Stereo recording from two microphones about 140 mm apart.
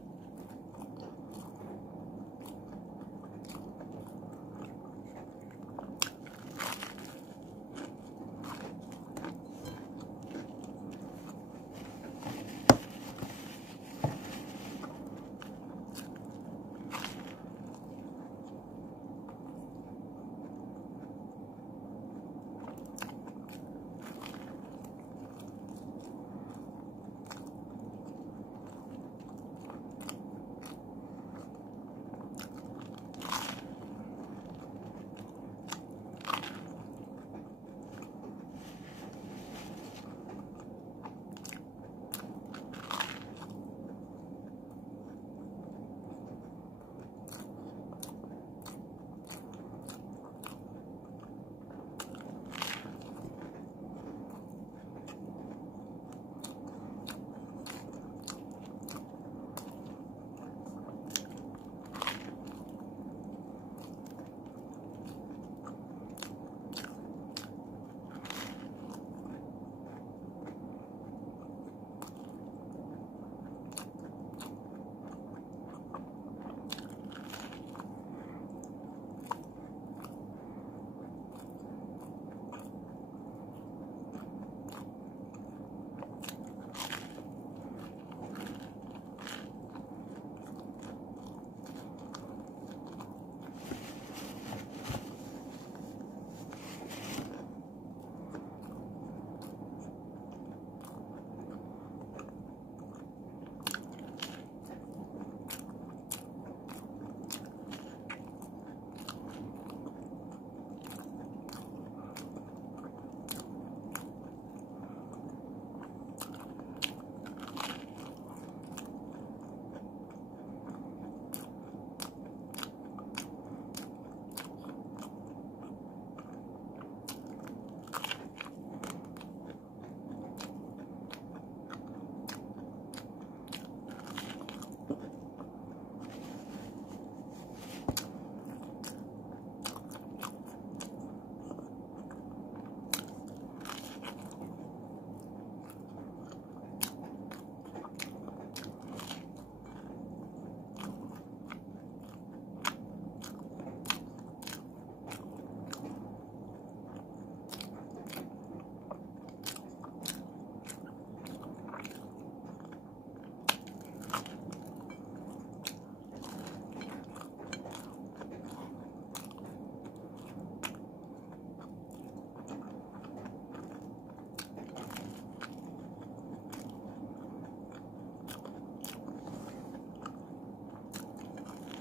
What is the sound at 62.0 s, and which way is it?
Crackle, 20° left (ahead or behind).